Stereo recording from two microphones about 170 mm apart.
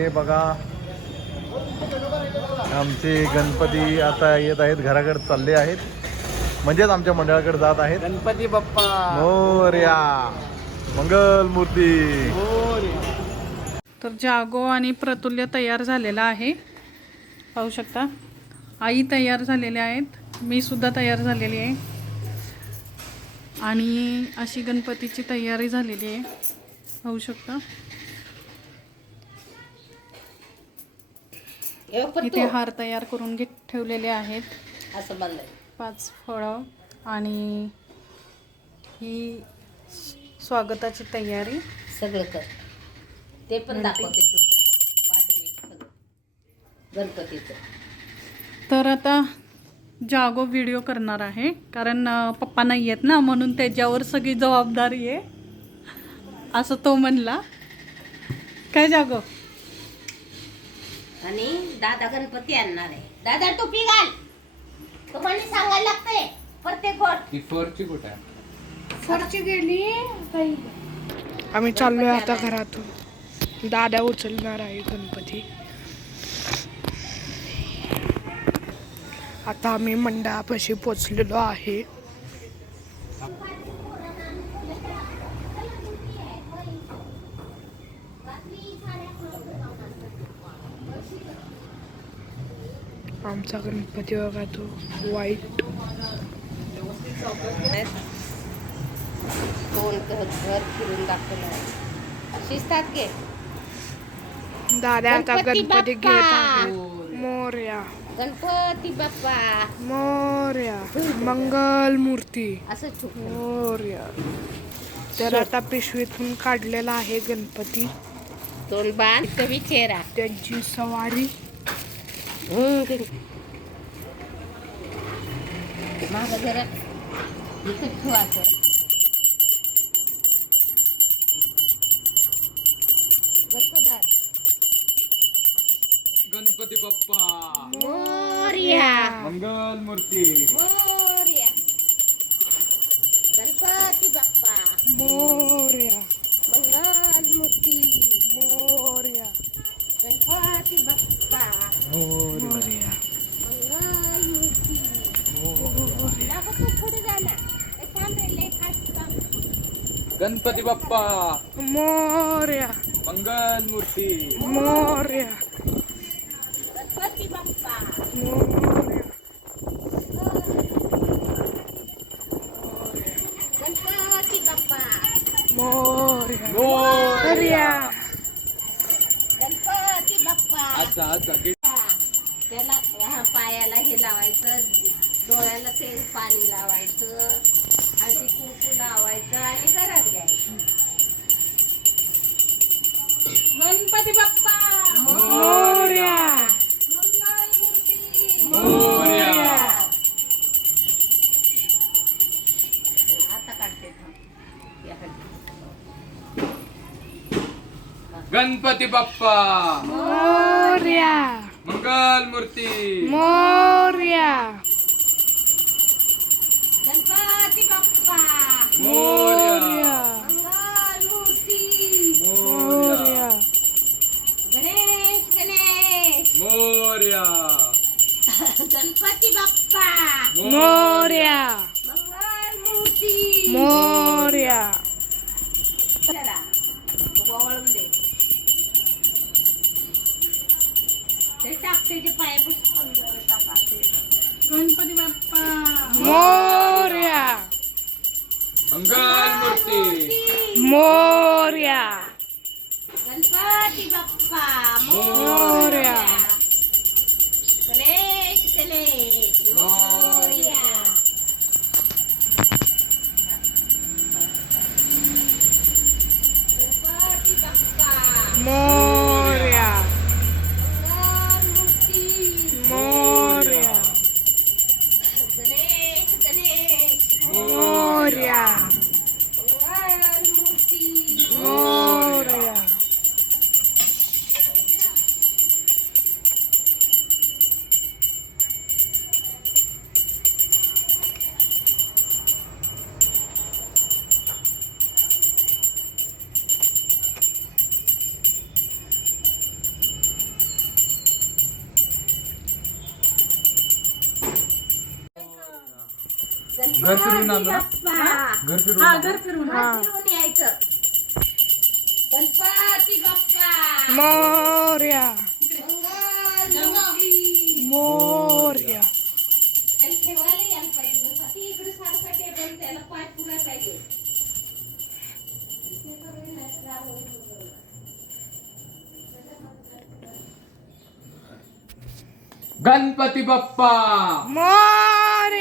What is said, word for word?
हे बघा आमचे गणपती आता येत आहेत, घराकडे चालले आहेत, म्हणजेच आमच्या मंडळाकडे जात आहेत. गणपती बाप्पा मोरया, मंगल मूर्ती. तर जागो आणि प्रतुल्य तयार झालेला आहे, पाहू शकता. आई तयार झालेले आहेत, मी सुद्धा तयार झालेली आहे आणि अशी गणपतीची तयारी झालेली आहे, पाहू शकता. इथे हार तयार करून घेत ठेवलेले आहेत, असं बनलंय. पाच फळं आणि ही स्वागताची तयारी सगळं कर, ते पण दाखवते गणपतीचं. तर आता जागो व्हिडिओ करणार आहे, कारण पप्पा नाही आहेत ना, म्हणून त्याच्यावर सगळी जबाबदारी आहे असं तो म्हणला. काय जागो? आणि दादा गणपती आणणार आहे. दादा टोपी घाल, तुम्हाला सांगायला लागतंय प्रत्येक गोष्ट. ही फोरची गोट आहे, फोरची गेली. आम्ही चाललोय आता घरातून, दादा उचलणार आहे गणपती. आता आम्ही मंडळापाशी पोचलेलो आहे. आमचा गणपती बघा, तो व्हाईट. दोन घर फिरून दाखवलं शिस्तात घे. दादा आता गणपती घेत आहे. मोरया गणपती बाप्पा मोरया, मंगल मूर्ती असं मोरया. तर आता पिशवीतून काढलेला आहे गणपती. दोन बाण कवी चेहरा, त्यांची सवारी. मागं जरा इथं ठेवायचं. गणपती बाप्पा मोरया, मंगल मूर्ती मोरया. गणपती बाप्पा मोरया, मंगल मूर्ती मोरया. गणपती बाप्पा मोरया, मंगल मूर्ती मोरया. पुढे जाना, गणपती बाप्पा मोरया, मंगल मूर्ती मोरया. गणपती बाप्पा मोरया. गणपती बाप्पा मोरया मोरया गणपती बाप्पा. अच्छा अच्छा त्याला हा पायाला हे लावायचं, डोळ्याला ते पाणी लावायचं, हळदी कुंकू लावायचं आणि घरात घ्यायचं. गणपती बाप्पा मोरया मंगलमूर्ती मोरया. आता काढते गणपती बाप्पा मोरया मंगलमूर्ती मोरया गणपती बाप्पा मोरया मंगलमूर्ती मोरया गणेश गणेश मोरया गणपती बाप्पा मोरया मंगलमूर्ती मोरया. चला वळून दे ते टाकते जे पाया पुष्पन टाकते. गणपती बाप्पा मोरया मंगलमूर्ती मोरया गणपती बाप्पा मोरया गणेश गणेश मोरया. गणपती बाप्पा मोरया मंगलमूर्ती मोरया गणेश गणेश मोरया मंगलमूर्ती मोरया. घर फिरून आलो ना, घर फिरून हा घर फिरून फिरून यायचं. गणपती बाप्पा मोरया मोरया. त्याला ठेवायला यायला पाहिजे, बस आता इकडे सारखं टेबल त्याला पाय पुरा पाहिजे. गणपती बाप्पा मोरया.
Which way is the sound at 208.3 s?
10° left (ahead or behind).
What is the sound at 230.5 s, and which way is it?
Music, 5° left (ahead or behind).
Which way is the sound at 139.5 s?
25° left (ahead or behind).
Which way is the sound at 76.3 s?
15° left (ahead or behind).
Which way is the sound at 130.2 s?
75° left (ahead or behind).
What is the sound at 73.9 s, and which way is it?
Speech, 5° right (ahead or behind).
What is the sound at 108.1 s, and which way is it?
Speech, 55° left (ahead or behind).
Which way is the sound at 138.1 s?
85° left.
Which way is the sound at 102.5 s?
55° left (ahead or behind).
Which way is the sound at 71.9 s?
10° left (ahead or behind).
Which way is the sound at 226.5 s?
10° left (ahead or behind).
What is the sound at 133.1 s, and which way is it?
Bell, 60° left (ahead or behind).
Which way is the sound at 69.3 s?
60° left (ahead or behind).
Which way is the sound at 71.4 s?
5° left (ahead or behind).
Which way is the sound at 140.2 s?
55° left (ahead or behind).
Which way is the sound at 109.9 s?
15° left (ahead or behind).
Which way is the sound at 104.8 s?
Centre (ahead or behind).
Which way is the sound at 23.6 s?
5° left (ahead or behind).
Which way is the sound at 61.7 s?
90° left.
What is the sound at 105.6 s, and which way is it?
Speech, 60° left (ahead or behind).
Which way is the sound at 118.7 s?
75° left (ahead or behind).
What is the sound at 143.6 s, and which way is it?
Jingle bell, 70° left (ahead or behind).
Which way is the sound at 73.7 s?
10° left (ahead or behind).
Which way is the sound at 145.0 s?
30° left (ahead or behind).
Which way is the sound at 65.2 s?
15° left (ahead or behind).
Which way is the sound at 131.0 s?
80° left.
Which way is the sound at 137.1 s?
25° left (ahead or behind).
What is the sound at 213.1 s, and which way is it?
Speech, centre (ahead or behind).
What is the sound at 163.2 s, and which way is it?
Speech, 10° left (ahead or behind).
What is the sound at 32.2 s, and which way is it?
A woman's voice, 15° left (ahead or behind).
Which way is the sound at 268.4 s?
10° left (ahead or behind).